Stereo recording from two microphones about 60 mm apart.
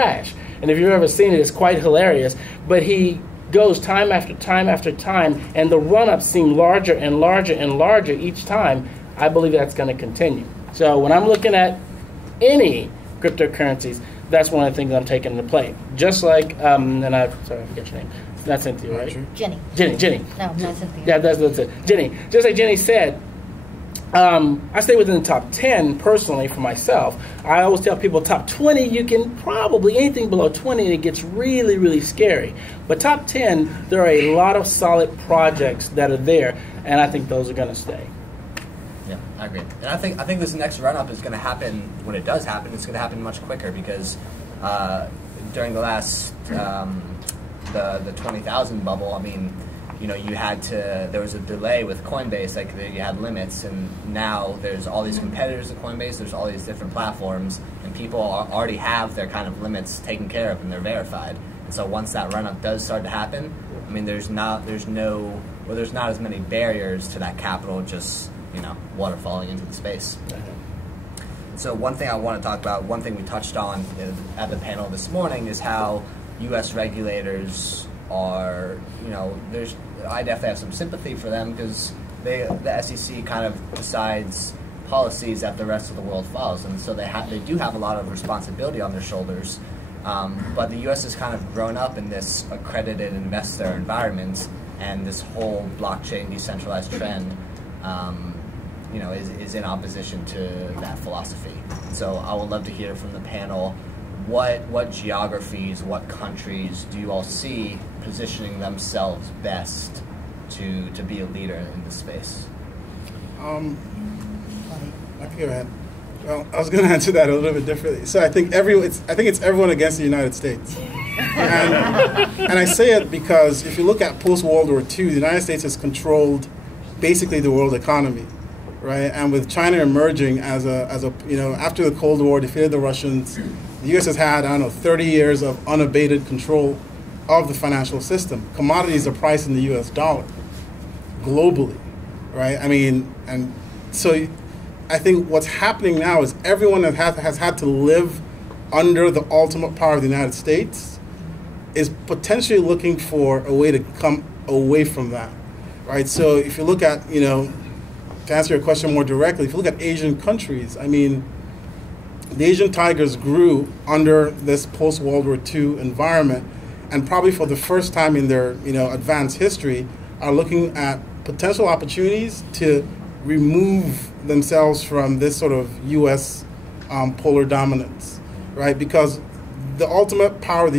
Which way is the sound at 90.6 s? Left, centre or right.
Right.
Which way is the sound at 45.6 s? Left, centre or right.
Right.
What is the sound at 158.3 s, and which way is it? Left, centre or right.
Speech, centre.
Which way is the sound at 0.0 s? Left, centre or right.
Left.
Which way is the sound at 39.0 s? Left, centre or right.
Right.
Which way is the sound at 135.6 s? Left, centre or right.
Centre.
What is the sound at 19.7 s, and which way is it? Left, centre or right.
Speech, centre.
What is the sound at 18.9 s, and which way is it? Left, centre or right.
Speech, centre.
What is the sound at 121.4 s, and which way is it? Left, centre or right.
Speech, centre.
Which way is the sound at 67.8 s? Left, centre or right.
Right.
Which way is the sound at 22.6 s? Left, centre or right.
Left.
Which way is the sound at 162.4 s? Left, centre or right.
Centre.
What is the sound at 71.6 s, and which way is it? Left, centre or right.
Speech, right.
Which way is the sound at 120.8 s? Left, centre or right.
Centre.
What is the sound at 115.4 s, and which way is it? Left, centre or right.
Speech, centre.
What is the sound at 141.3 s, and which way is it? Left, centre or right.
Speech, centre.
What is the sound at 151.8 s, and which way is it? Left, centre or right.
Speech, centre.